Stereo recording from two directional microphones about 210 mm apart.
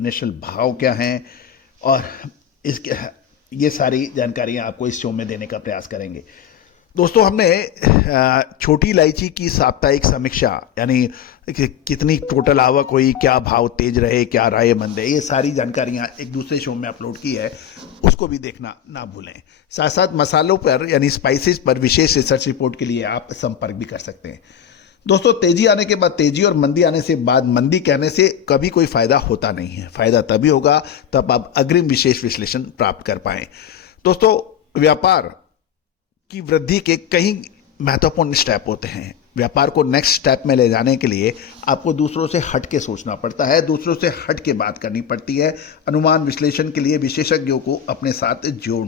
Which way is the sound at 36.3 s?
50° left (ahead or behind).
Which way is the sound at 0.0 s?
45° left (ahead or behind).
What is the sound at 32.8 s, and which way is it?
A man's voice, 50° left (ahead or behind).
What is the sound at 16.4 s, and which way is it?
A man's voice, 45° left (ahead or behind).